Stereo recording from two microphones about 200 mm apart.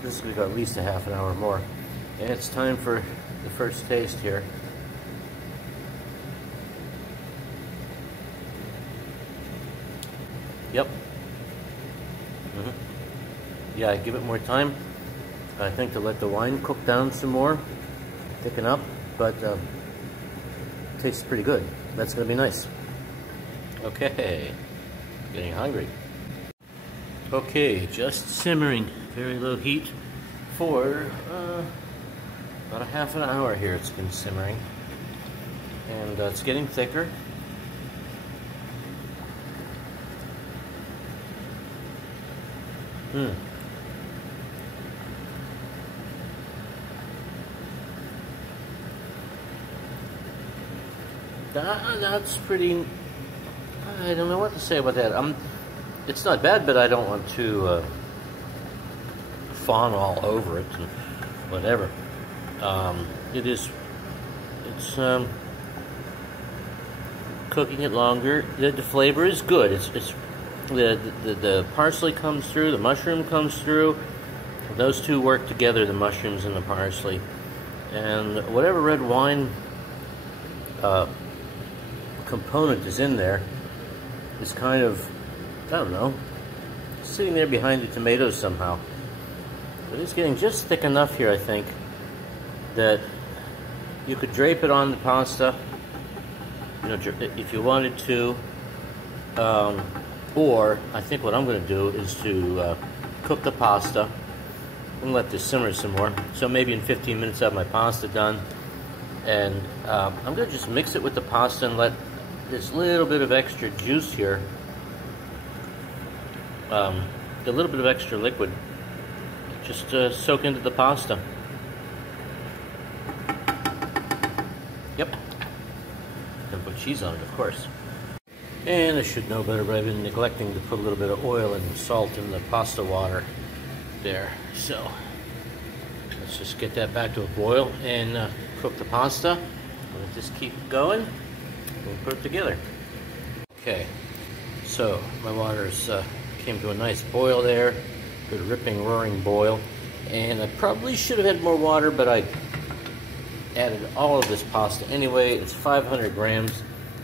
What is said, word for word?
This will go at least a half an hour more. And it's time for the first taste here. Yep. Mm-hmm. Yeah, give it more time. I think to let the wine cook down some more, thicken up, but uh, tastes pretty good. That's going to be nice. Okay, getting hungry. Okay, just simmering, very low heat for uh, about a half an hour here. It's been simmering, and uh, it's getting thicker. Hmm. That, that's pretty. I don't know what to say about that. Um, it's not bad, but I don't want to uh, fawn all over it and whatever. Um, it is. It's um, cooking it longer. The, the flavor is good. It's it's the, the the parsley comes through. The mushroom comes through. Those two work together. The mushrooms and the parsley, and whatever red wine Uh, component is in there is kind of, I don't know, sitting there behind the tomatoes somehow. But it's getting just thick enough here, I think, that you could drape it on the pasta, you know, if you wanted to. Um, or I think what I'm going to do is to uh, cook the pasta and let this simmer some more. So maybe in fifteen minutes I have my pasta done. And uh, I'm going to just mix it with the pasta and let this little bit of extra juice here, um, a little bit of extra liquid, just uh, soak into the pasta. Yep. And put cheese on it, of course. And I should know better, but I've been neglecting to put a little bit of oil and salt in the pasta water there. So let's just get that back to a boil and uh, cook the pasta. We'll just keep going. We'll put it together. Okay, so my water's uh, came to a nice boil there. Good ripping, roaring boil. And I probably should have had more water, but I added all of this pasta anyway. It's five hundred grams.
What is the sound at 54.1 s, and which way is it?
Speech, 15° left (ahead or behind).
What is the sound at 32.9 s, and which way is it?
Speech, 15° left (ahead or behind).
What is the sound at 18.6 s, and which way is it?
Speech, 15° left (ahead or behind).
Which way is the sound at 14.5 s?
10° left (ahead or behind).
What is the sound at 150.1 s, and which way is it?
Speech, 15° left (ahead or behind).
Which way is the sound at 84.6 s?
15° left (ahead or behind).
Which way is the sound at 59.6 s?
15° left (ahead or behind).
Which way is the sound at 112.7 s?
20° left (ahead or behind).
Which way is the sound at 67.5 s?
30° left (ahead or behind).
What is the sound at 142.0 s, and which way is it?
Speech, 5° right (ahead or behind).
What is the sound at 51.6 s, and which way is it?
Speech, 15° left (ahead or behind).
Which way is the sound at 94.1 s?
20° left (ahead or behind).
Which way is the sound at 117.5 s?
25° left (ahead or behind).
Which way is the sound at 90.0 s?
20° left (ahead or behind).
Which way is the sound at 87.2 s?
15° left (ahead or behind).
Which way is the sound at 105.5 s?
25° left (ahead or behind).